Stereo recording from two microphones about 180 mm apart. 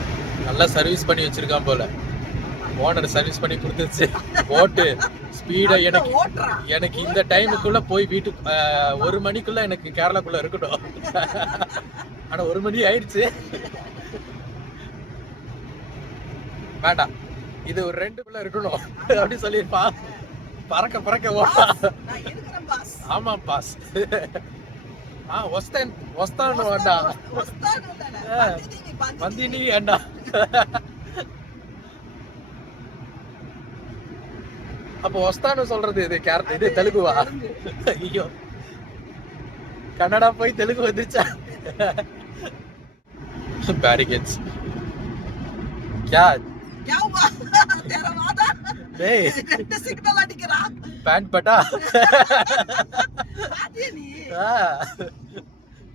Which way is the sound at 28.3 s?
30° right (ahead or behind).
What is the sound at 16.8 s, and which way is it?
Speech, 20° right (ahead or behind).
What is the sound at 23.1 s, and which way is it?
Speech, 35° right (ahead or behind).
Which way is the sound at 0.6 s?
30° right (ahead or behind).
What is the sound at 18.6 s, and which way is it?
Speech, 20° right (ahead or behind).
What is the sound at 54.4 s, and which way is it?
A man's voice, 25° right (ahead or behind).